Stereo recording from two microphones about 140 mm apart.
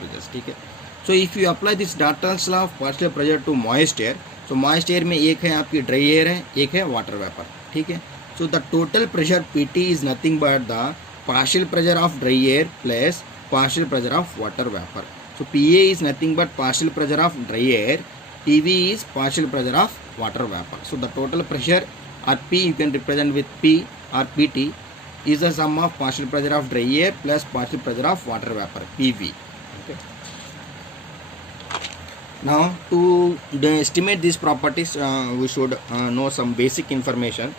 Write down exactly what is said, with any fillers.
ठीक है। So if you apply this Dalton's law of partial pressure to moist air, so moist air में एक है आपकी ड्राई एयर है, एक है वाटर वेपर, ठीक है। So the total pressure P T is nothing but the partial pressure of dry air plus partial pressure of water vapour. So P A is nothing but partial pressure of dry air, P V is partial pressure of water vapor. So the total pressure or P you can represent with P or P T is the sum of partial pressure of dry air plus partial pressure of water vapor, P V. Okay. Now to estimate these properties uh, we should uh, know some basic information.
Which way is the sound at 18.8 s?
90° left.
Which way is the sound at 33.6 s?
60° left (ahead or behind).